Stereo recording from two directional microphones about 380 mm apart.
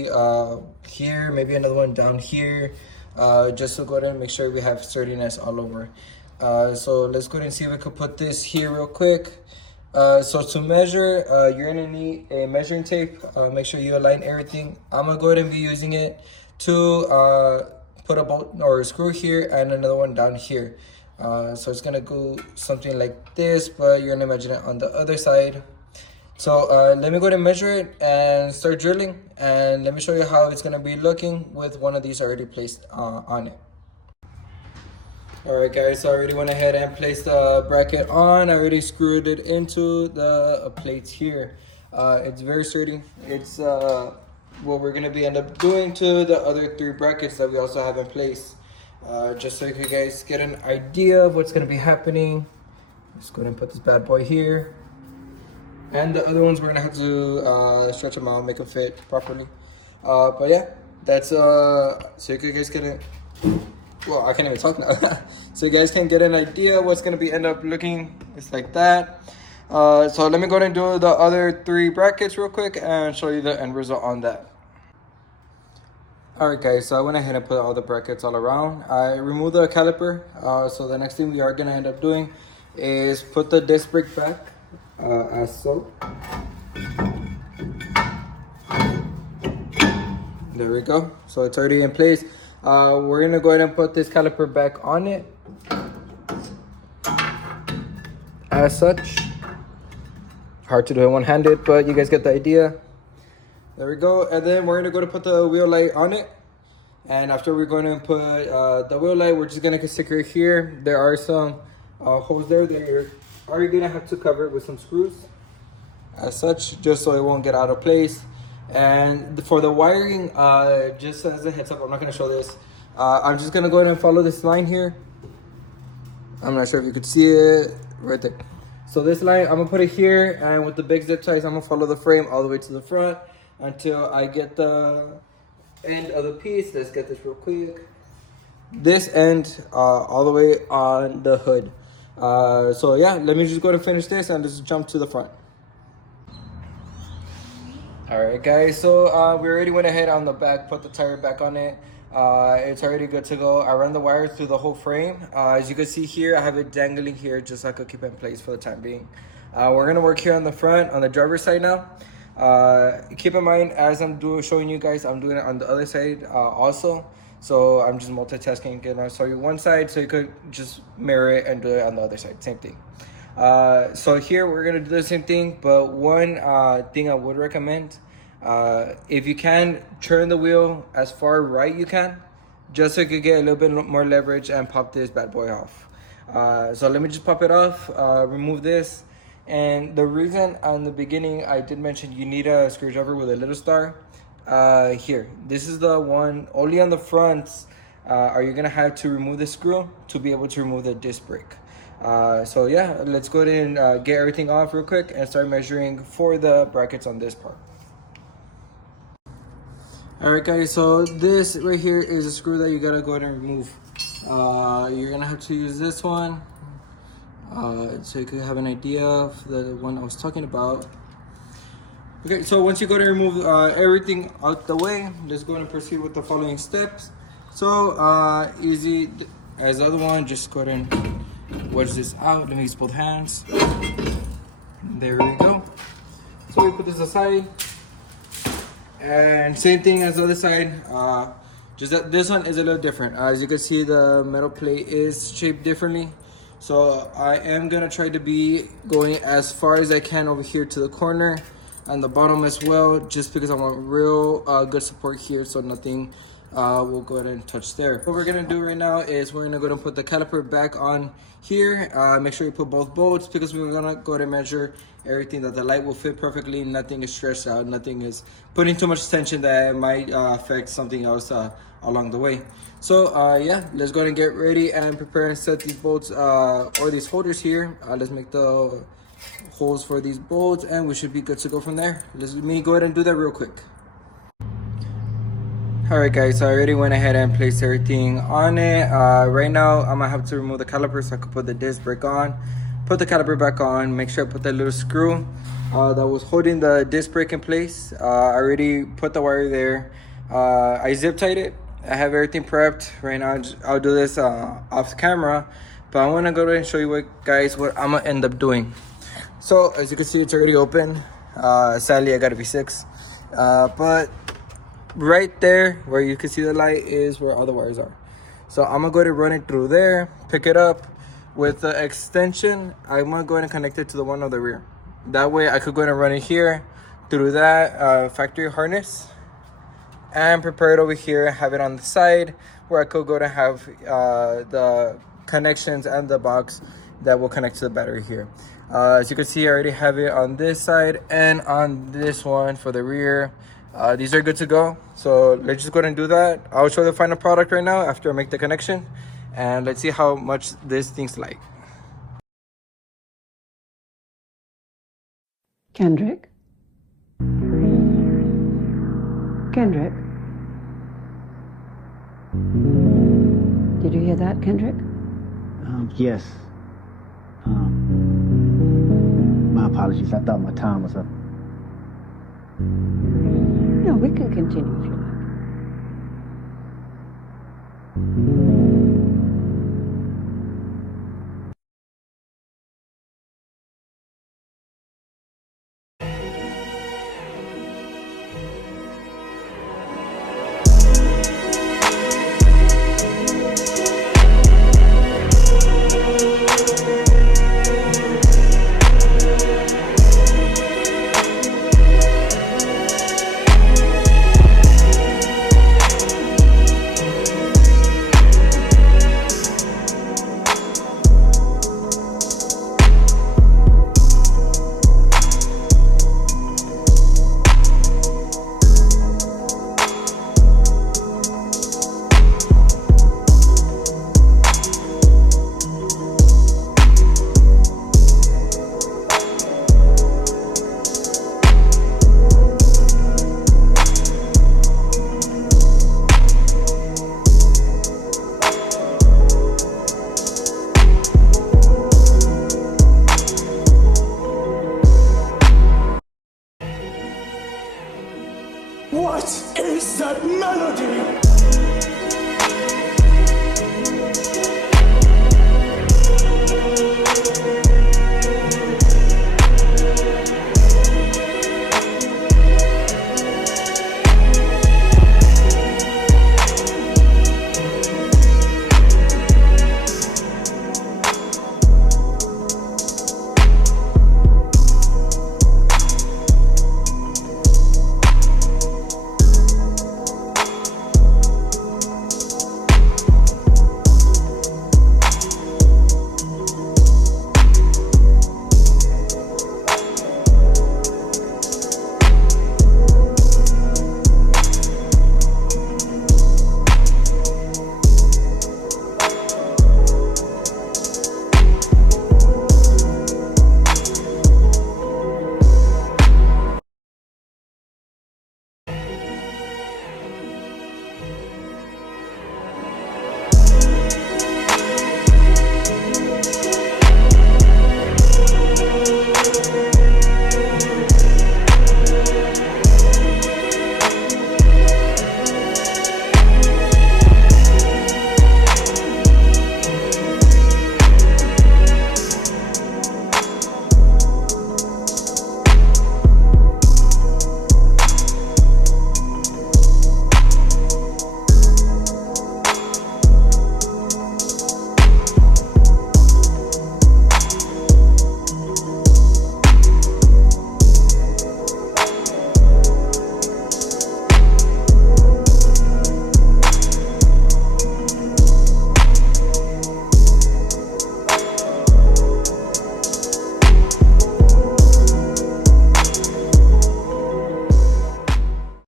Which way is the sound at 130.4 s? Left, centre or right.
Centre.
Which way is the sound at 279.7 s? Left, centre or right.
Centre.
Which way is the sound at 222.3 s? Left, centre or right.
Centre.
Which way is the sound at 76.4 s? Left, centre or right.
Centre.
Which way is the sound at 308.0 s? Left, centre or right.
Centre.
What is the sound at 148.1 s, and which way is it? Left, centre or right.
Speech, right.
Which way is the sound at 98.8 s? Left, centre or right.
Centre.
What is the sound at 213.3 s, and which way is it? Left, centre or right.
Speech, left.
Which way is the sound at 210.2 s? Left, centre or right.
Centre.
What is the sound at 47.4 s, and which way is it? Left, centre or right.
A man's voice, centre.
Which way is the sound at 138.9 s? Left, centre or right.
Centre.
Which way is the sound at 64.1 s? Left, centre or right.
Centre.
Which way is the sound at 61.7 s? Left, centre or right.
Centre.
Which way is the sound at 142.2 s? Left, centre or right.
Centre.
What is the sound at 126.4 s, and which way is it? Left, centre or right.
Speech, centre.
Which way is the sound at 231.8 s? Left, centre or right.
Centre.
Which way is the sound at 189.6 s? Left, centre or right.
Right.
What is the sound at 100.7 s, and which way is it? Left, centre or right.
Speech, centre.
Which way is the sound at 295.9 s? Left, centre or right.
Centre.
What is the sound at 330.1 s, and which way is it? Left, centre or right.
Speech, centre.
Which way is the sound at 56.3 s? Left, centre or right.
Left.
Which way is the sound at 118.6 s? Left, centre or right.
Centre.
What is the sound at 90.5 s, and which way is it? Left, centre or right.
Speech, centre.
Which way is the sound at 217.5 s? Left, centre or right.
Centre.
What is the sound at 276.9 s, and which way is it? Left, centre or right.
Speech, centre.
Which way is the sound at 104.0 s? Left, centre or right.
Centre.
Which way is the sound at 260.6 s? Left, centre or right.
Centre.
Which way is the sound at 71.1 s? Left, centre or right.
Centre.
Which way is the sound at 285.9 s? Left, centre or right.
Centre.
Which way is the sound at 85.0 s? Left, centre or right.
Left.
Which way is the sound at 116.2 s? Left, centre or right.
Centre.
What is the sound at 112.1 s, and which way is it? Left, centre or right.
A man's voice, left.